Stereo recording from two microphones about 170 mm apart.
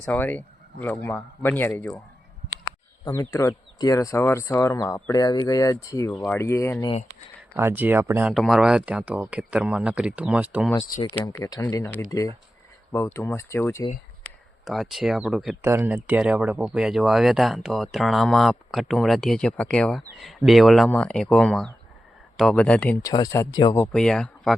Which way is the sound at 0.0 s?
10° left (ahead or behind).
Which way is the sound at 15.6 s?
15° right (ahead or behind).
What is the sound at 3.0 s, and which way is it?
Speech, 20° left (ahead or behind).